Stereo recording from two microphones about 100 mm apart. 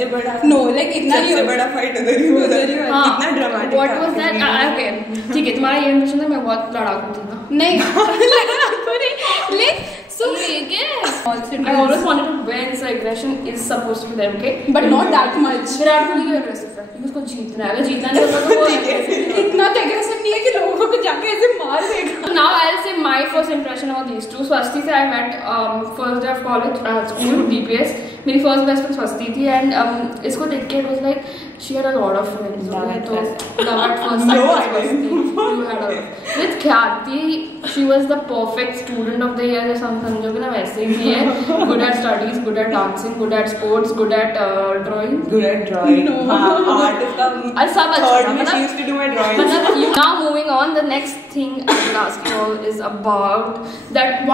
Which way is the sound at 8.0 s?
Centre (ahead or behind).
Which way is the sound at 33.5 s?
15° left (ahead or behind).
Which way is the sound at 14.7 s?
20° left (ahead or behind).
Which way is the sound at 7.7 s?
15° right (ahead or behind).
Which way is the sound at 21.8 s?
Centre (ahead or behind).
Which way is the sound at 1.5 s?
Centre (ahead or behind).